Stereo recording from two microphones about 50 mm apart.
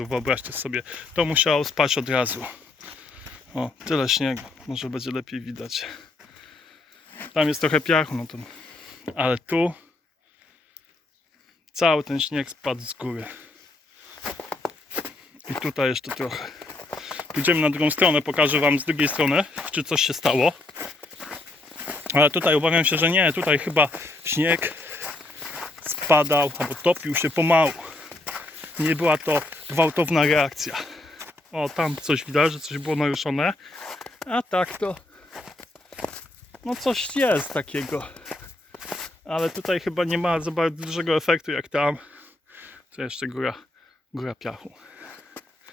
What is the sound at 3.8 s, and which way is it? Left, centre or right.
Speech, centre.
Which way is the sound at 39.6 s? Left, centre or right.
Centre.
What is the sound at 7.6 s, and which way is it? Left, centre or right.
Speech, left.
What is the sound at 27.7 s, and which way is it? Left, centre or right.
Walk, centre.